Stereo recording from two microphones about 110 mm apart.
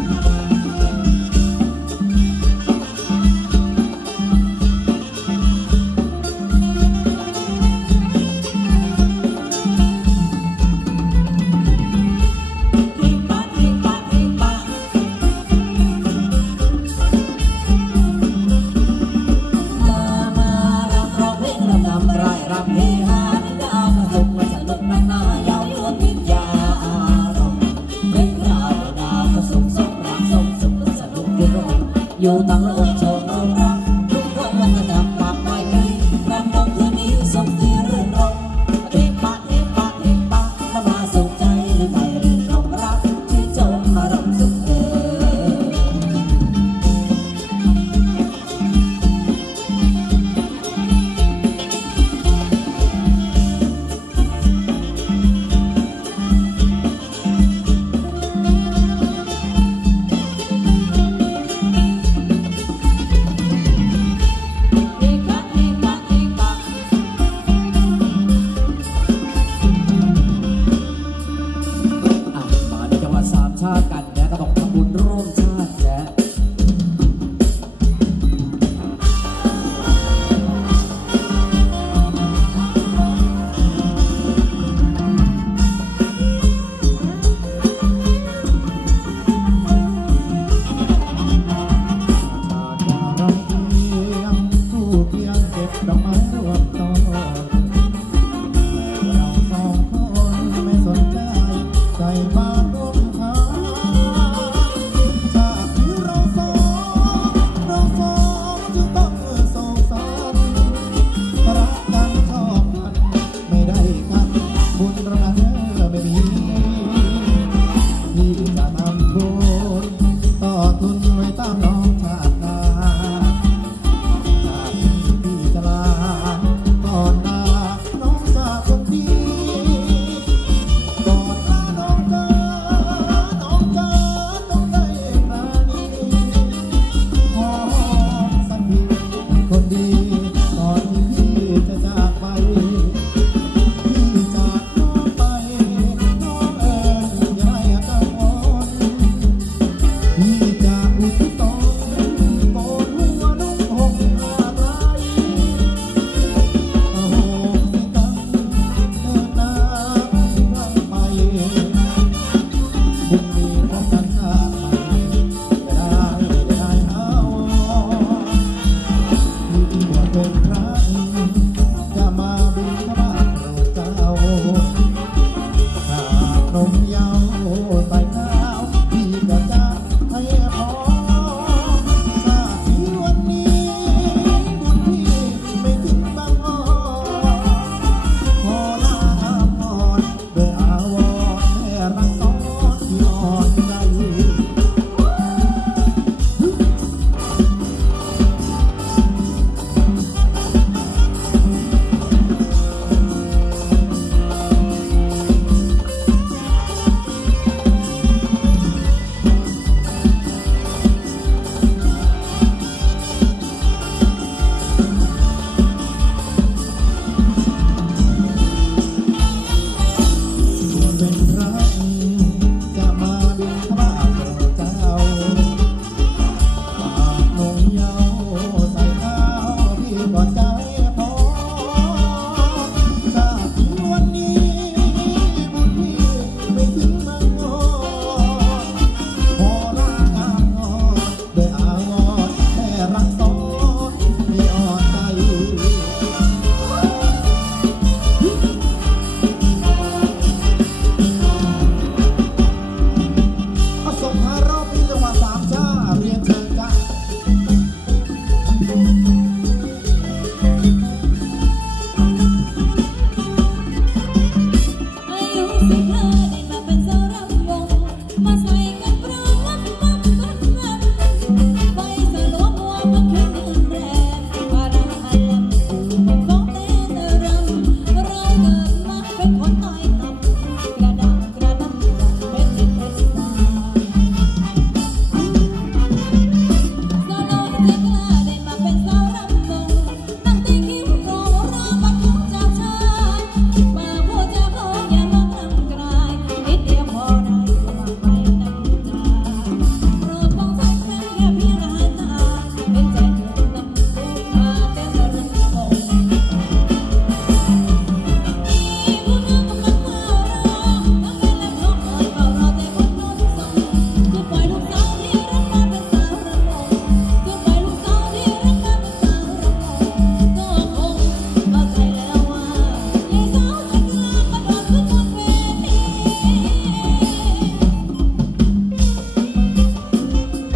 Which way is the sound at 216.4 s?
15° right (ahead or behind).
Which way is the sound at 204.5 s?
15° right (ahead or behind).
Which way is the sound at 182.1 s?
15° right (ahead or behind).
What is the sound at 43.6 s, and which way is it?
Music, 15° right (ahead or behind).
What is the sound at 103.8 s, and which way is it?
Music, 15° right (ahead or behind).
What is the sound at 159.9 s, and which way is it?
Music, 15° right (ahead or behind).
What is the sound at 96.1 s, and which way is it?
Music, 15° right (ahead or behind).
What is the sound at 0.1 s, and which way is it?
Music, 15° right (ahead or behind).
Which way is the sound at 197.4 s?
15° right (ahead or behind).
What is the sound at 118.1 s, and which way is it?
Music, 15° right (ahead or behind).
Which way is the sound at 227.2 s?
15° right (ahead or behind).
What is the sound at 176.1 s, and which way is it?
Music, 15° right (ahead or behind).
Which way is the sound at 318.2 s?
15° right (ahead or behind).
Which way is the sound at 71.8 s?
15° right (ahead or behind).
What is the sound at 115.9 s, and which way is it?
Music, 15° right (ahead or behind).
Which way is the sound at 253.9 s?
15° right (ahead or behind).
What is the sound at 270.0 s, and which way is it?
Music, 15° right (ahead or behind).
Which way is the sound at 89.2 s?
15° right (ahead or behind).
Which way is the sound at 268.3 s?
15° right (ahead or behind).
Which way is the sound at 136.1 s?
15° right (ahead or behind).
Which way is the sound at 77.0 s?
15° right (ahead or behind).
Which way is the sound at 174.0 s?
15° right (ahead or behind).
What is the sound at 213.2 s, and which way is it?
Music, 15° right (ahead or behind).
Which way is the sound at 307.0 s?
15° right (ahead or behind).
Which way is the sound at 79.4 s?
15° right (ahead or behind).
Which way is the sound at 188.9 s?
15° right (ahead or behind).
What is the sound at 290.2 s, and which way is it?
Music, 15° right (ahead or behind).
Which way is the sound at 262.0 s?
15° right (ahead or behind).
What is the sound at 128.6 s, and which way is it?
Music, 15° right (ahead or behind).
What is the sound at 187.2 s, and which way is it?
Music, 15° right (ahead or behind).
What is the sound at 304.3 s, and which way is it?
Music, 15° right (ahead or behind).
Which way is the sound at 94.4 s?
15° right (ahead or behind).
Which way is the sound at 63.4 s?
15° right (ahead or behind).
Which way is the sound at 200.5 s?
15° right (ahead or behind).